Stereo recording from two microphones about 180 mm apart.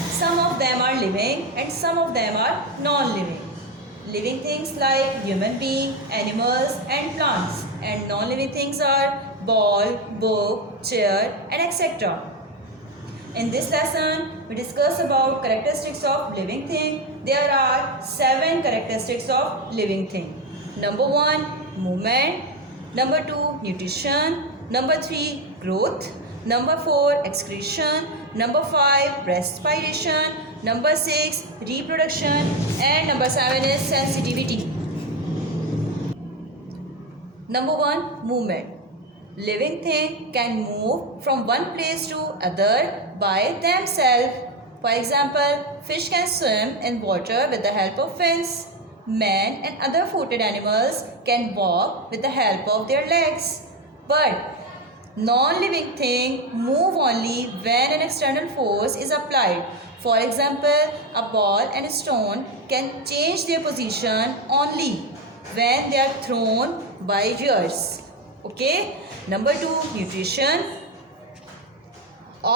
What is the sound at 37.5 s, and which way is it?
A woman's voice, 65° right (ahead or behind).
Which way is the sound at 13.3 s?
60° right (ahead or behind).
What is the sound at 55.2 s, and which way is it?
A woman's voice, 65° right (ahead or behind).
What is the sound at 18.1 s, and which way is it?
A woman's voice, 60° right (ahead or behind).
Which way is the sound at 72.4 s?
60° right (ahead or behind).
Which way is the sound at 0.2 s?
60° right (ahead or behind).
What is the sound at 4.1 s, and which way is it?
A woman's voice, 60° right (ahead or behind).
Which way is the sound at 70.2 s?
65° right (ahead or behind).